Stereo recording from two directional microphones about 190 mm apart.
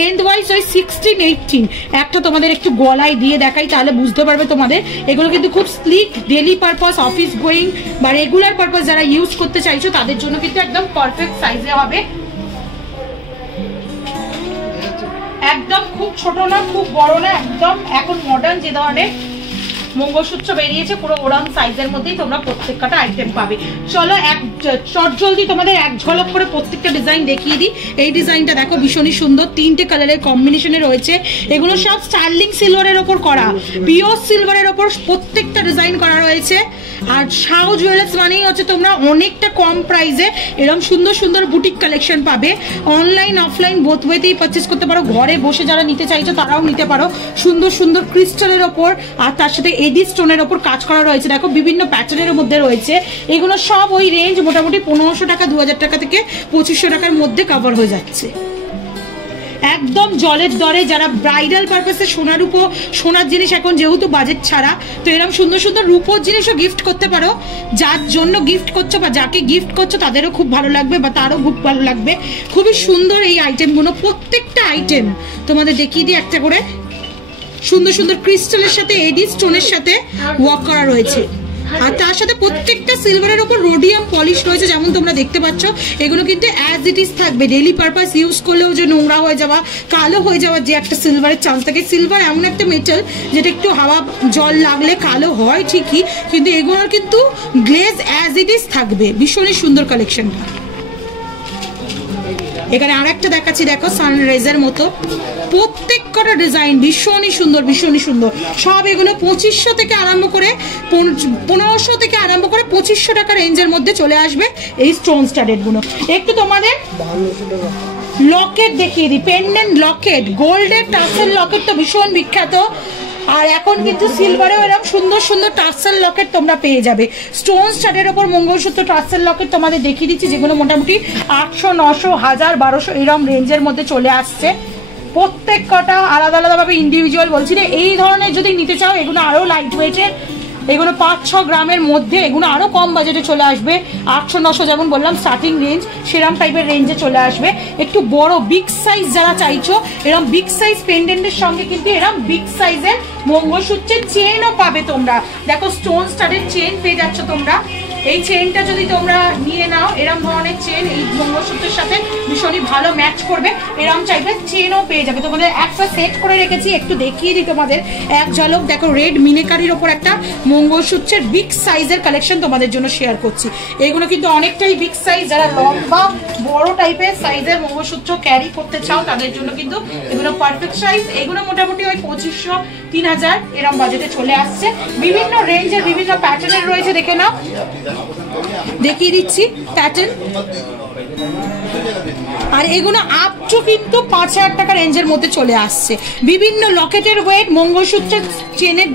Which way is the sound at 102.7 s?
60° left (ahead or behind).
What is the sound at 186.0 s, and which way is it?
A woman's voice, 5° right (ahead or behind).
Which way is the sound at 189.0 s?
45° left (ahead or behind).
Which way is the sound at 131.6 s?
20° left (ahead or behind).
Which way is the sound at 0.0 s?
35° left (ahead or behind).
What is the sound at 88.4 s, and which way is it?
A woman's voice, 50° left (ahead or behind).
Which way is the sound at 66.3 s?
50° left (ahead or behind).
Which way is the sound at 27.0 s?
50° left (ahead or behind).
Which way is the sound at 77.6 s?
50° left (ahead or behind).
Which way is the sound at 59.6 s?
35° left (ahead or behind).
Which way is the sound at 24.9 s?
25° left (ahead or behind).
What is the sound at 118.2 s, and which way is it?
A woman's voice, 40° left (ahead or behind).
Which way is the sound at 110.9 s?
50° left (ahead or behind).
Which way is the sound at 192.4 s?
50° left (ahead or behind).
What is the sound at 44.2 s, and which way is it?
A woman's voice, 40° left (ahead or behind).